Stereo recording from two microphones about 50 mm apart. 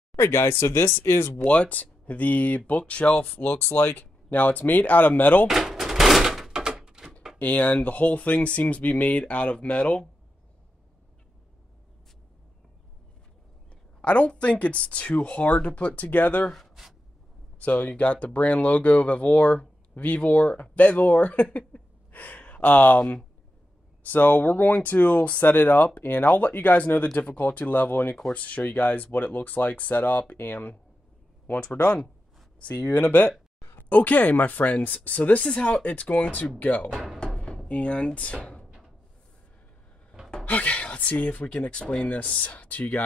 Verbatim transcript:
Alright guys, so this is what the bookshelf looks like. Now it's made out of metal, and the whole thing seems to be made out of metal. I don't think it's too hard to put together. So you got the brand logo, Vevor, Vevor, Vevor. um, so we're going to set it up, and I'll let you guys know the difficulty level, and of course show you guys what it looks like set up, and once we're done, see you in a bit. Okay, my friends, so this is how it's going to go. And okay, let's see if we can explain this to you guys.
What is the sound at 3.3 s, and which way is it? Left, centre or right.
Speech, left.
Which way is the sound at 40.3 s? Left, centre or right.
Left.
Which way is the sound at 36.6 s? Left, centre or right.
Left.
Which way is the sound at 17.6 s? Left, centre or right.
Left.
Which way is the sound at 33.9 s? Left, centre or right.
Left.